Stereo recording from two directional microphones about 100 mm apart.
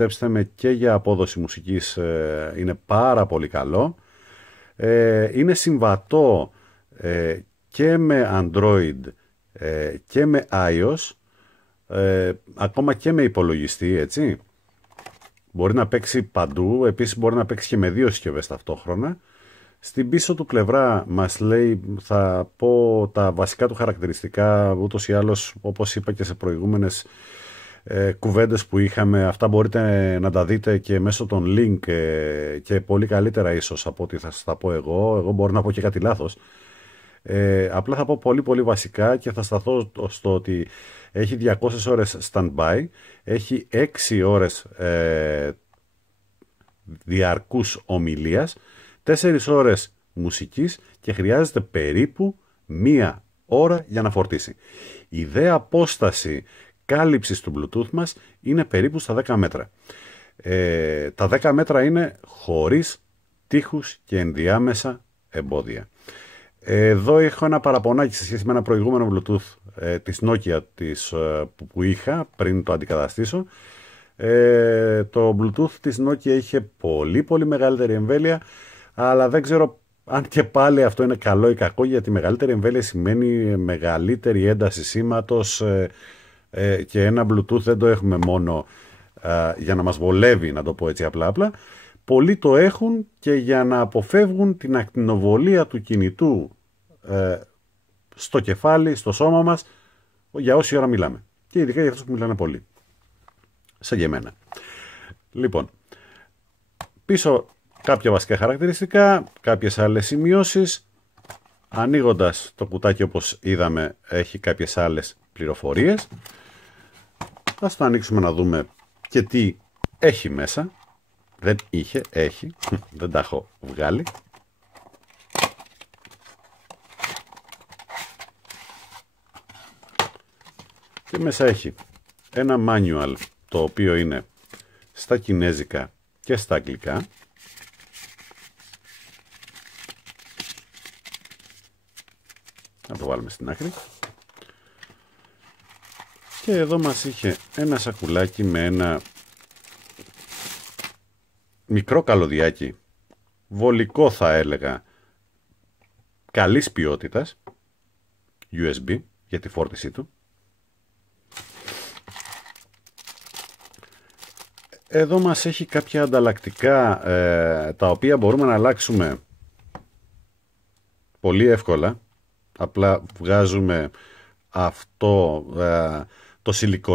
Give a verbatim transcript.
Πιστέψτε με, και για απόδοση μουσικής ε, είναι πάρα πολύ καλό. Ε, είναι συμβατό ε, και με Android ε, και με iOS, ε, ακόμα και με υπολογιστή, έτσι. Μπορεί να παίξει παντού, επίσης μπορεί να παίξει και με δύο συσκευές ταυτόχρονα. Στην πίσω του πλευρά μας λέει, θα πω τα βασικά του χαρακτηριστικά, ούτως ή άλλως, όπως είπα και σε προηγούμενες ε, κουβέντες που είχαμε, αυτά μπορείτε να τα δείτε και μέσω των link ε, και πολύ καλύτερα ίσως από ό,τι θα σας τα πω εγώ. Εγώ μπορώ να πω και κάτι λάθος. Ε, απλά θα πω πολύ πολύ βασικά και θα σταθώ στο ότι έχει διακόσιες ώρες standby, έχει έξι ώρες ε, διαρκούς ομιλίας, τέσσερις ώρες μουσικής και χρειάζεται περίπου μία ώρα για να φορτίσει. Η δε απόσταση κάλυψης του Bluetooth μας είναι περίπου στα δέκα μέτρα. Ε, τα δέκα μέτρα είναι χωρίς τείχους και ενδιάμεσα εμπόδια. Εδώ έχω ένα παραπονάκι σε σχέση με ένα προηγούμενο Bluetooth ε, της Nokia της, ε, που, που είχα πριν το αντικαταστήσω. Ε, το Bluetooth της Nokia είχε πολύ πολύ μεγαλύτερη εμβέλεια, αλλά δεν ξέρω αν και πάλι αυτό είναι καλό ή κακό, γιατί μεγαλύτερη εμβέλεια σημαίνει μεγαλύτερη ένταση σήματος ε, ε, και ένα Bluetooth δεν το έχουμε μόνο ε, για να μας βολεύει, να το πω έτσι απλά απλά. Πολλοί το έχουν και για να αποφεύγουν την ακτινοβολία του κινητού ε, στο κεφάλι, στο σώμα μας, για όση ώρα μιλάμε. Και ειδικά για αυτούς που μιλάνε πολύ. Σαν και εμένα. Λοιπόν, πίσω κάποια βασικά χαρακτηριστικά, κάποιες άλλες σημειώσεις. Ανοίγοντας το κουτάκι, όπως είδαμε, έχει κάποιες άλλες πληροφορίες. Ας το ανοίξουμε να δούμε και τι έχει μέσα. Δεν είχε, έχει, δεν τα έχω βγάλει. Και μέσα έχει ένα manual, το οποίο είναι στα κινέζικα και στα αγγλικά. Να το βάλουμε στην άκρη. Και εδώ μας είχε ένα σακουλάκι με ένα μικρό καλωδιάκι, βολικό θα έλεγα, καλής ποιότητας, γιου ες μπι για τη φόρτισή του. Εδώ μας έχει κάποια ανταλλακτικά ε, τα οποία μπορούμε να αλλάξουμε πολύ εύκολα. Απλά βγάζουμε αυτό ε, το σιλικόνι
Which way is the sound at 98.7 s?
25° left (ahead or behind).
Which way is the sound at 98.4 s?
10° left (ahead or behind).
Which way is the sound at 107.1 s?
15° left (ahead or behind).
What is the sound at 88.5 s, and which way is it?
Speech, 20° left (ahead or behind).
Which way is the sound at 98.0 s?
Centre (ahead or behind).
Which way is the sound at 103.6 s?
10° left (ahead or behind).